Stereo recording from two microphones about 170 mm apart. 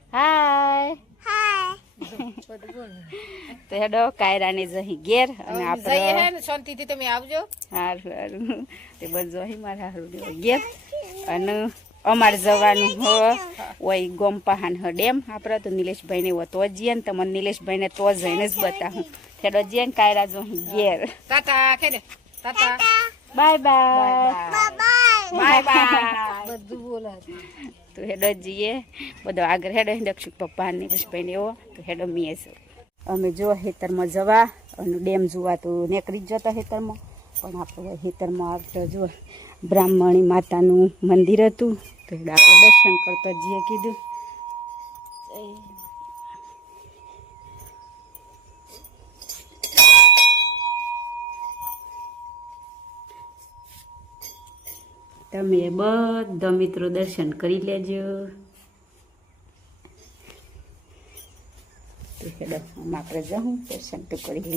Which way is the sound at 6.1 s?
35° right (ahead or behind).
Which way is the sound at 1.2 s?
10° right (ahead or behind).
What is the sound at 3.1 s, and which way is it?
Speech, 5° left (ahead or behind).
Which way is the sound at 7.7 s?
10° left (ahead or behind).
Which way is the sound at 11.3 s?
Centre (ahead or behind).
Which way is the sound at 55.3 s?
10° right (ahead or behind).